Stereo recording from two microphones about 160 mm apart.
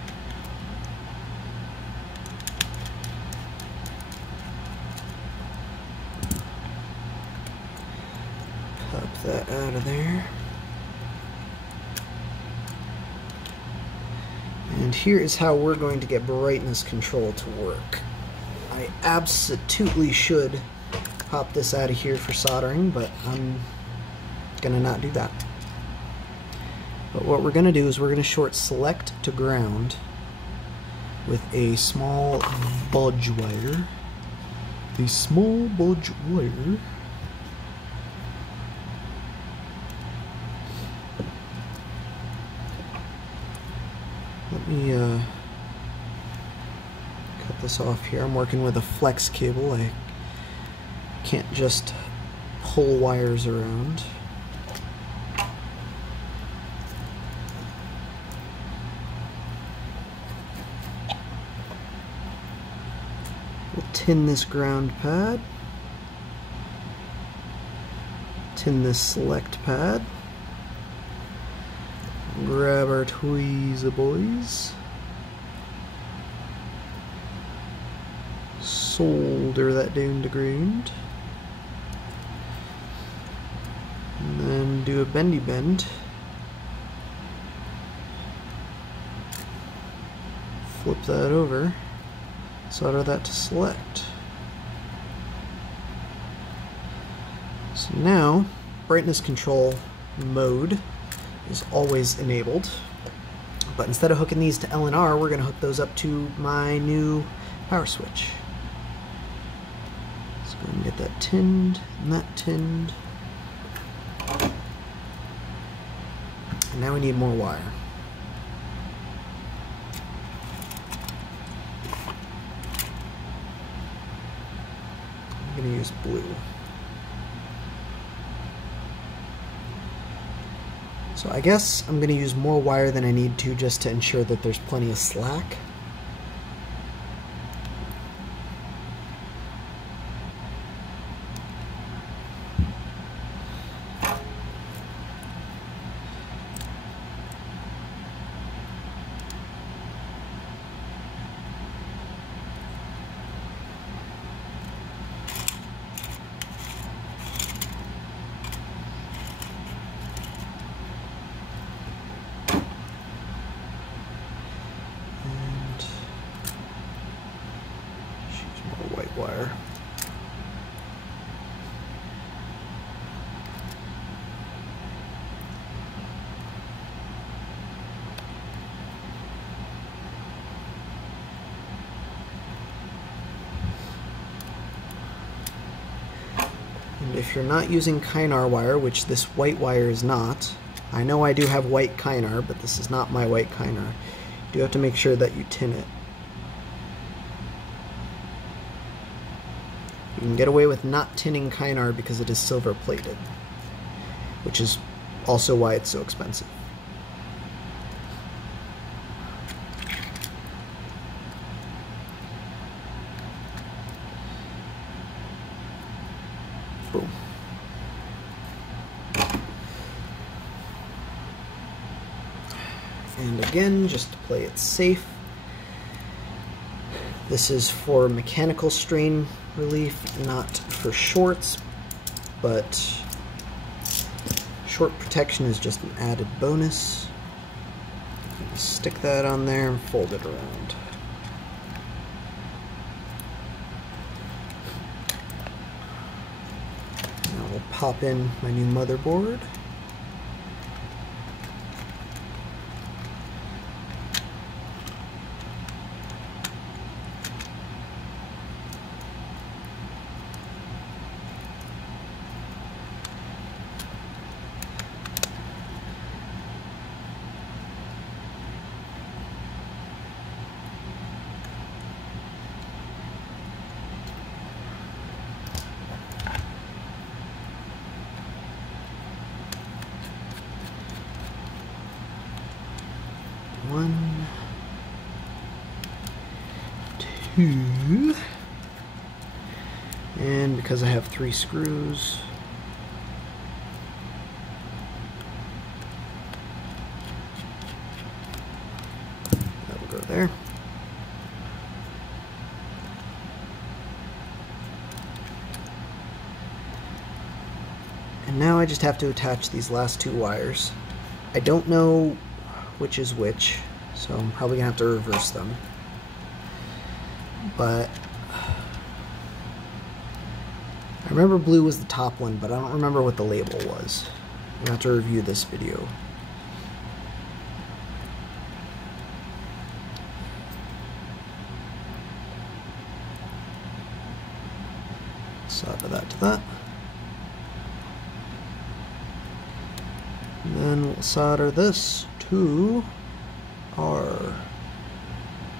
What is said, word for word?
Pop that out of there. And here is how we're going to get brightness control to work. I absolutely should pop this out of here for soldering, but I'm gonna not do that. But what we're gonna do is we're gonna short select to ground with a small budge wire. A small budge wire. Let me uh, cut this off here. I'm working with a flex cable. I can't just pull wires around. We'll tin this ground pad. Tin this select pad. Grab our tweezer boys. Solder that down to ground. And then do a bendy bend. Flip that over. Solder that to select. So now, brightness control mode is always enabled, but instead of hooking these to L and R, we're going to hook those up to my new power switch. Let's go ahead and get that tinned and that tinned. And now we need more wire. I'm going to use blue. So I guess I'm going to use more wire than I need to just to ensure that there's plenty of slack. Wire. And if you're not using Kynar wire, which this white wire is not, I know I do have white Kynar, but this is not my white Kynar. You do have to make sure that you tin it. You can get away with not tinning Kynar because it is silver plated, which is also why it's so expensive. Boom. And again, just to play it safe, this is for mechanical strain relief, not for shorts, but short protection is just an added bonus. Stick that on there and fold it around. Now we'll pop in my new motherboard. One, two, and because I have three screws, that will go there. And now I just have to attach these last two wires. I don't know which is which, so I'm probably gonna have to reverse them. But I remember blue was the top one, but I don't remember what the label was. I'm gonna have to review this video. Solder that to that. And then we'll solder this to R.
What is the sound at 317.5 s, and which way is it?
Speech, 25° left (ahead or behind).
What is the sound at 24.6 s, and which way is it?
Speech, 20° left (ahead or behind).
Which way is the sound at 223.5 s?
30° left (ahead or behind).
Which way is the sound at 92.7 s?
25° left (ahead or behind).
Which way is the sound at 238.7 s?
15° left (ahead or behind).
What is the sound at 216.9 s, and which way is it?
Vehicle, 30° left (ahead or behind).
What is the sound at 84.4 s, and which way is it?
Speech, 20° left (ahead or behind).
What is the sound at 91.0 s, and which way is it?
Speech, 25° left (ahead or behind).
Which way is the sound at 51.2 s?
30° left (ahead or behind).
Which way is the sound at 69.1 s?
20° left (ahead or behind).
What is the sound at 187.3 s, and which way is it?
Speech, 25° left (ahead or behind).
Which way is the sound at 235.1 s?
15° left (ahead or behind).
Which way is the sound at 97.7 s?
30° left (ahead or behind).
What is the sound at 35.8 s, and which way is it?
Speech, 25° left (ahead or behind).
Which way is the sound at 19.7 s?
20° left (ahead or behind).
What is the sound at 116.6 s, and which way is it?
Speech, 25° left (ahead or behind).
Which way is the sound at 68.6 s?
20° left (ahead or behind).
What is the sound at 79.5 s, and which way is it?
Speech, 25° left (ahead or behind).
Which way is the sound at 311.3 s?
25° left (ahead or behind).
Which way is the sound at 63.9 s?
20° left (ahead or behind).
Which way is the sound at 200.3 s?
20° left (ahead or behind).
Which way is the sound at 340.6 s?
30° left (ahead or behind).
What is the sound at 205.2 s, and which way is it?
Speech, 25° left (ahead or behind).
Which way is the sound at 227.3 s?
20° left (ahead or behind).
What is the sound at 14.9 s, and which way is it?
Speech, 25° left (ahead or behind).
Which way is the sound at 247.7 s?
15° left (ahead or behind).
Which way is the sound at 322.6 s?
25° left (ahead or behind).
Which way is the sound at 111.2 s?
25° left (ahead or behind).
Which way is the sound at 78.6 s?
25° left (ahead or behind).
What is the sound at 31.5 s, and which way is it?
Speech, 30° left (ahead or behind).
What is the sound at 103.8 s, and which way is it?
Speech, 25° left (ahead or behind).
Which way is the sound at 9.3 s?
15° left (ahead or behind).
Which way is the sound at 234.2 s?
25° left (ahead or behind).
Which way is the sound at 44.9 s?
30° left (ahead or behind).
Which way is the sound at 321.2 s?
25° left (ahead or behind).